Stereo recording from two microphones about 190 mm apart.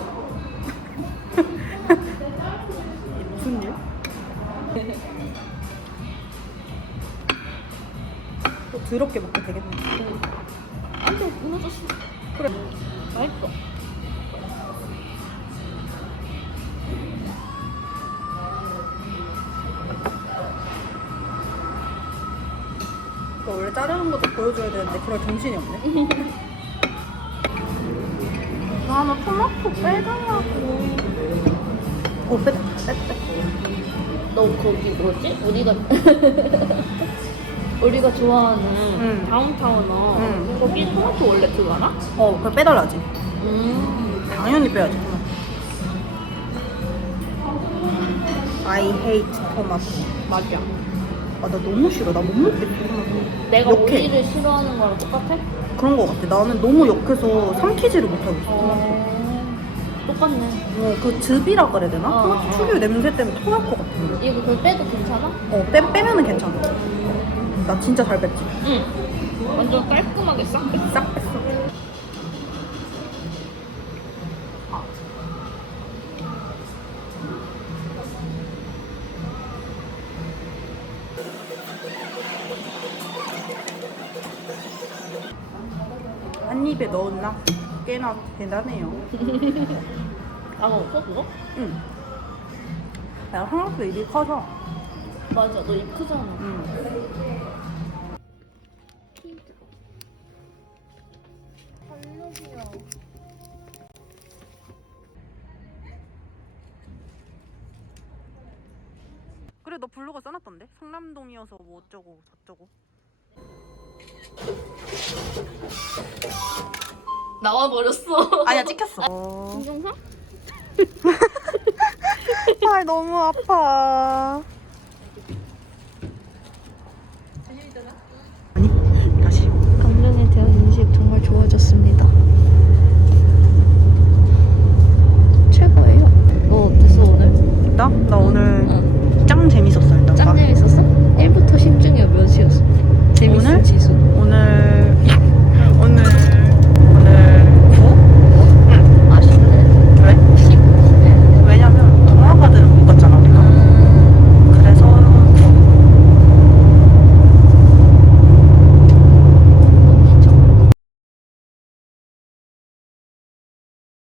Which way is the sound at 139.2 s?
Centre (ahead or behind).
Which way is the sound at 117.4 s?
40° right (ahead or behind).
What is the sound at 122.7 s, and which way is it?
Speech, 15° right (ahead or behind).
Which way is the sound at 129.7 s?
35° left (ahead or behind).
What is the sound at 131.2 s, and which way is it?
Vehicle, 50° left (ahead or behind).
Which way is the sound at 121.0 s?
15° right (ahead or behind).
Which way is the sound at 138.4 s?
15° left (ahead or behind).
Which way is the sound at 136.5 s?
50° left (ahead or behind).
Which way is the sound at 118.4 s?
5° right (ahead or behind).